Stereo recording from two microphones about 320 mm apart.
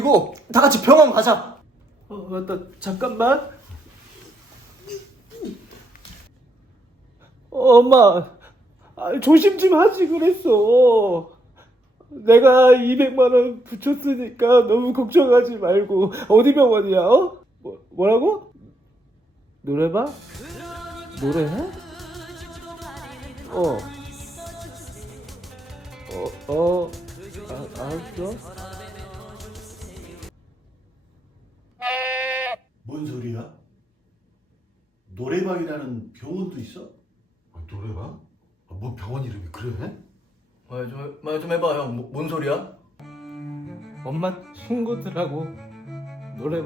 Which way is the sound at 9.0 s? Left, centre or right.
Centre.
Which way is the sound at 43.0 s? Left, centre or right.
Centre.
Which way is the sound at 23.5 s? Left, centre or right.
Centre.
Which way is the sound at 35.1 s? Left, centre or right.
Centre.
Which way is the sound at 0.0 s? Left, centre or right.
Centre.